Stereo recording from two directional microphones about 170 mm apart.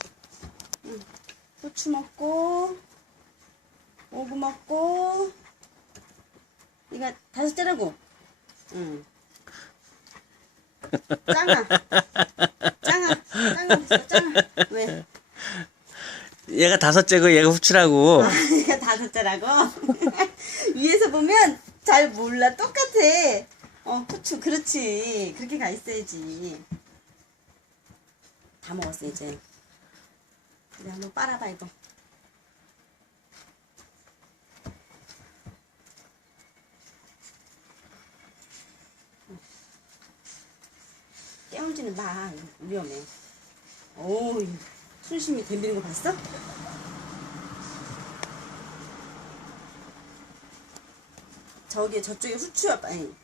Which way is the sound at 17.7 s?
Centre (ahead or behind).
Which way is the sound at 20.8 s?
85° right.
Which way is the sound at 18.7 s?
60° right (ahead or behind).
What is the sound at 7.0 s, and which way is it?
A woman's voice, 60° right (ahead or behind).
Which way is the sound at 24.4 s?
55° right (ahead or behind).